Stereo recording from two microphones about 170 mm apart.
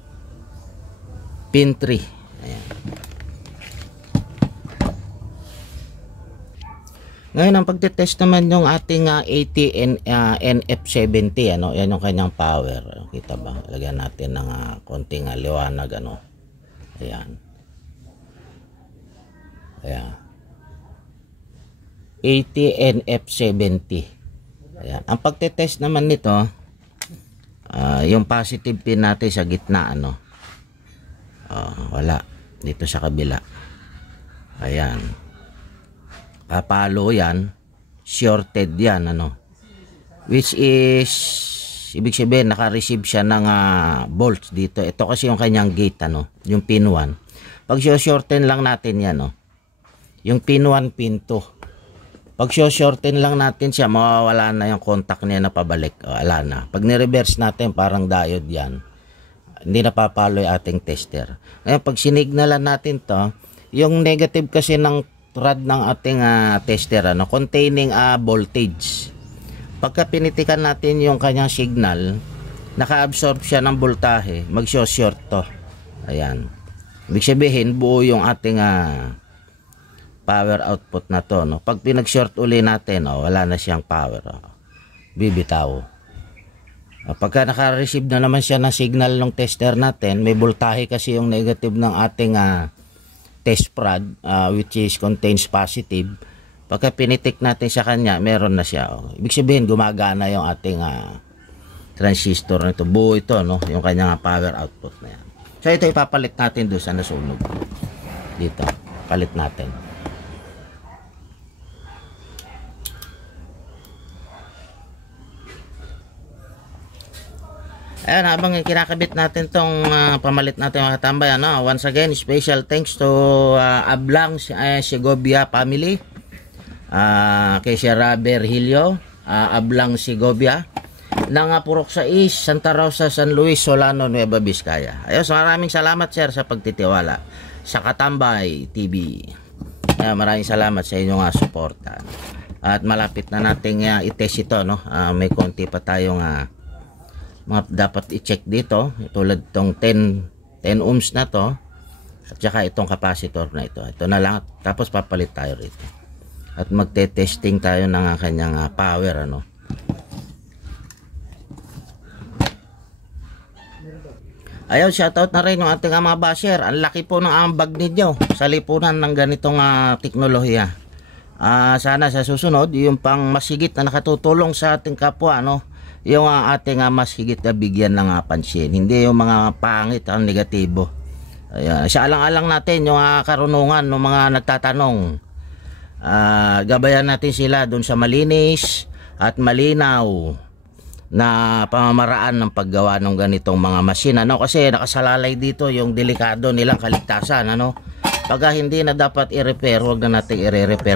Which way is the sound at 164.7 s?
65° left (ahead or behind).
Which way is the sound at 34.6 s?
65° left (ahead or behind).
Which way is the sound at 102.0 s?
75° left (ahead or behind).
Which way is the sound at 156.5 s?
60° left (ahead or behind).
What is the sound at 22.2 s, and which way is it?
Speech, 40° left (ahead or behind).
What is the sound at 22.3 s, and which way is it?
Speech, 40° left (ahead or behind).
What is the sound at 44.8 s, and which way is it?
Speech, 65° left (ahead or behind).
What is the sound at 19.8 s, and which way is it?
Speech, 40° left (ahead or behind).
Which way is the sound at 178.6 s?
75° left (ahead or behind).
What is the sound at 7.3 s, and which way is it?
Speech, 65° left (ahead or behind).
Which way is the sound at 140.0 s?
55° left (ahead or behind).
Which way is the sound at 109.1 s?
50° left (ahead or behind).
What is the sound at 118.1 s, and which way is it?
Speech, 60° left (ahead or behind).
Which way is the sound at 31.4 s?
65° left (ahead or behind).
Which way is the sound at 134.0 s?
55° left (ahead or behind).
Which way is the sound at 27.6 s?
65° left (ahead or behind).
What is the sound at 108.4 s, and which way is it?
Speech, 60° left (ahead or behind).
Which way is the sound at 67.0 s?
55° left (ahead or behind).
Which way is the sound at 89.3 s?
45° left (ahead or behind).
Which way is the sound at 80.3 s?
60° left (ahead or behind).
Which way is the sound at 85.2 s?
45° left (ahead or behind).